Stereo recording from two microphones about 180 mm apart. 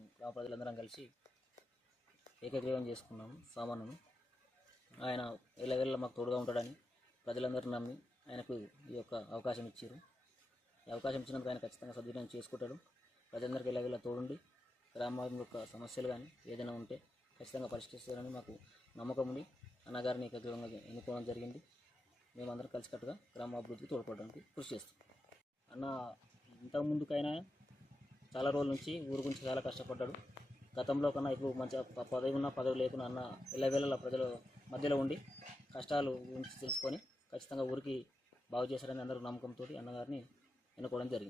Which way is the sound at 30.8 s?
Centre (ahead or behind).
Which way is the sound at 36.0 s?
Centre (ahead or behind).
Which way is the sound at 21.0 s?
5° left (ahead or behind).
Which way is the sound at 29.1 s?
20° left (ahead or behind).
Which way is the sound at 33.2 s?
30° left (ahead or behind).